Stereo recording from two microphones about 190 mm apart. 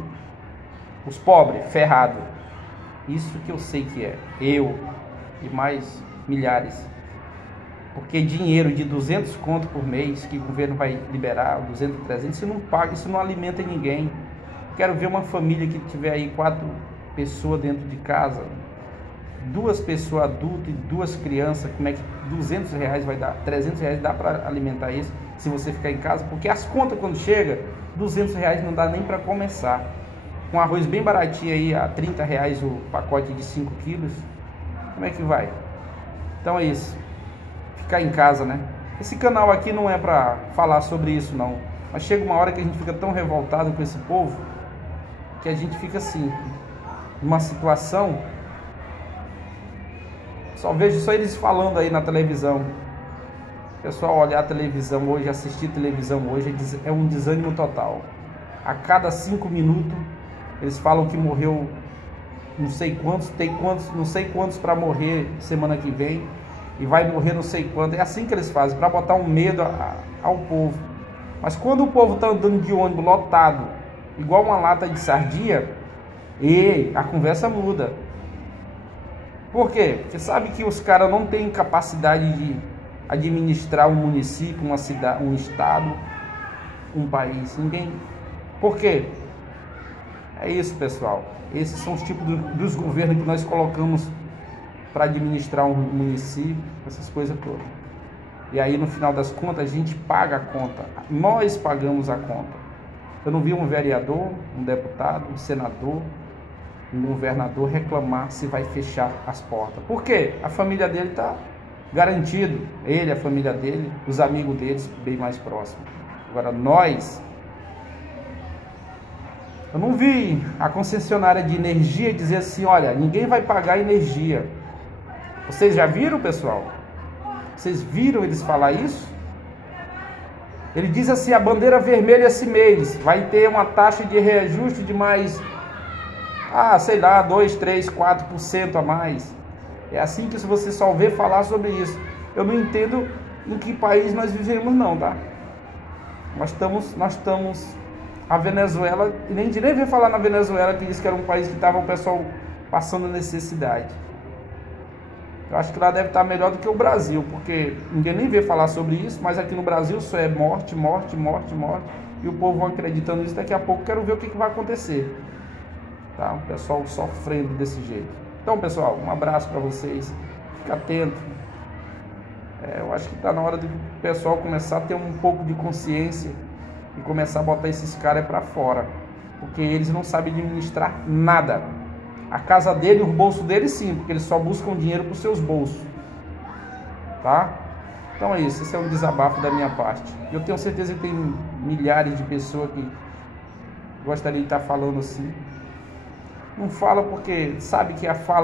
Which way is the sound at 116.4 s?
15° right (ahead or behind).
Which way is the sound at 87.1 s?
15° right (ahead or behind).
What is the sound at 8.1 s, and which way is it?
A man's voice, 10° right (ahead or behind).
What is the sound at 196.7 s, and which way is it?
Speech, 15° right (ahead or behind).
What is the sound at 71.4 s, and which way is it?
A woman's voice, 15° right (ahead or behind).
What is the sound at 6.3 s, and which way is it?
A man's voice, 10° right (ahead or behind).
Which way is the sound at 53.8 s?
10° right (ahead or behind).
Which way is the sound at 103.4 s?
15° right (ahead or behind).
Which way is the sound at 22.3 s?
10° right (ahead or behind).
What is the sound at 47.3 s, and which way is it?
A man's voice, 10° right (ahead or behind).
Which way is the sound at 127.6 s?
15° right (ahead or behind).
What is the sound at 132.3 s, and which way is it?
Speech, 15° right (ahead or behind).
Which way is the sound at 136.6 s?
15° right (ahead or behind).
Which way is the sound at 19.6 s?
10° right (ahead or behind).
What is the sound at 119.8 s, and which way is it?
A man's voice, 15° right (ahead or behind).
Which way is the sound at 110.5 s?
15° right (ahead or behind).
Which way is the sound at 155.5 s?
15° right (ahead or behind).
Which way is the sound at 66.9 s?
15° right (ahead or behind).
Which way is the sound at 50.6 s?
15° right (ahead or behind).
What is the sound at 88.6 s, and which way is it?
A man's voice, 15° right (ahead or behind).